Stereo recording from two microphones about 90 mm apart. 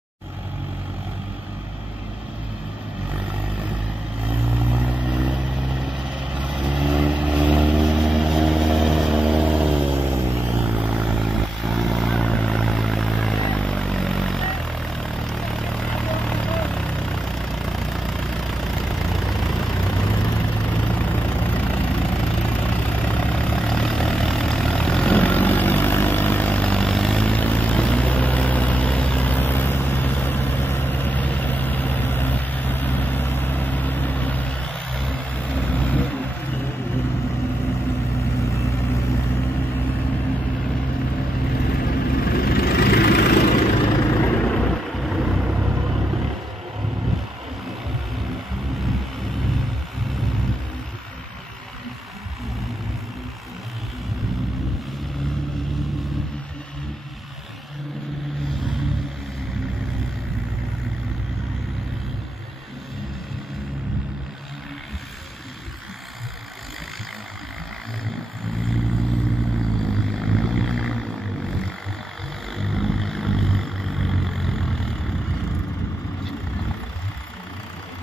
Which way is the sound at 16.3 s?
10° left (ahead or behind).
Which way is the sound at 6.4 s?
15° right (ahead or behind).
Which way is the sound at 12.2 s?
10° left (ahead or behind).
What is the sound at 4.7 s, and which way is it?
Vehicle, 15° right (ahead or behind).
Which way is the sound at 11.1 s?
Centre (ahead or behind).